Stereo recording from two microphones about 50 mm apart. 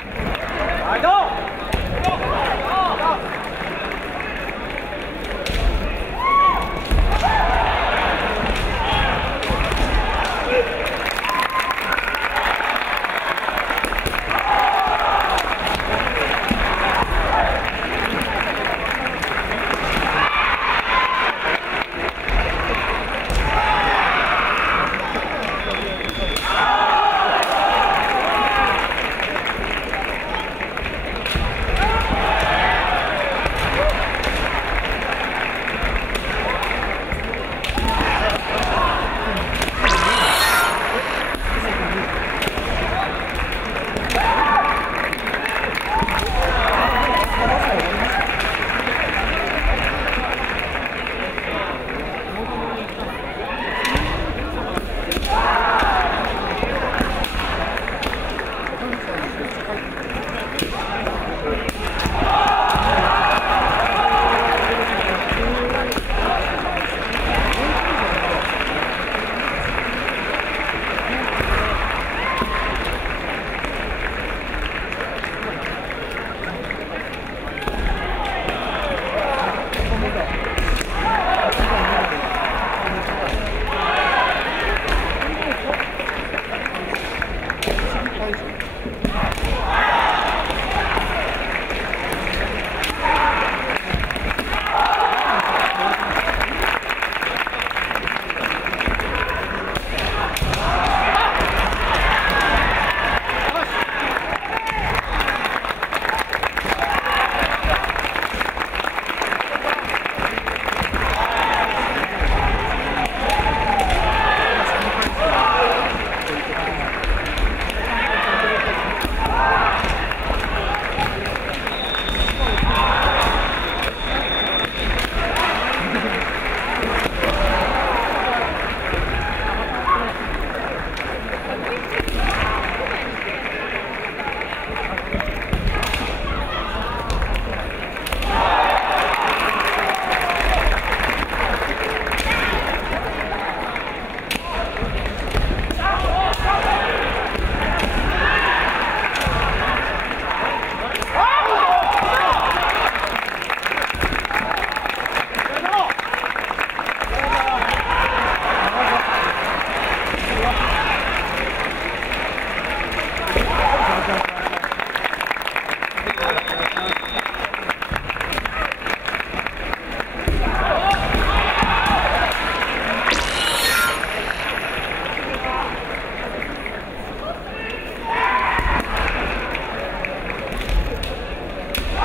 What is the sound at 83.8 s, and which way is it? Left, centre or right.
Basketball bounce, centre.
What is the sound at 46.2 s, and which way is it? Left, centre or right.
Applause, left.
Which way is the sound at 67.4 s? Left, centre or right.
Left.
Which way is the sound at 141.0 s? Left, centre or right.
Right.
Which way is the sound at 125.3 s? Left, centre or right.
Left.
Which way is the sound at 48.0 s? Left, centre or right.
Left.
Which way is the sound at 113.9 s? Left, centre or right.
Right.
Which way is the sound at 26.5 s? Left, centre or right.
Left.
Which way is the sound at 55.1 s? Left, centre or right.
Left.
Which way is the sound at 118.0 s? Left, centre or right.
Centre.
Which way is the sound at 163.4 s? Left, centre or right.
Left.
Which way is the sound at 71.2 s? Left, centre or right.
Left.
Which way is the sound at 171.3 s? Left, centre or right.
Left.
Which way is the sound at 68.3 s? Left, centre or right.
Left.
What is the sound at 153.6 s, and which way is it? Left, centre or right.
Applause, left.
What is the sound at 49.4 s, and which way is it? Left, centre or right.
Run, left.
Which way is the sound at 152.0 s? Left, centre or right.
Left.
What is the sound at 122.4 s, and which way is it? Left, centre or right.
Run, left.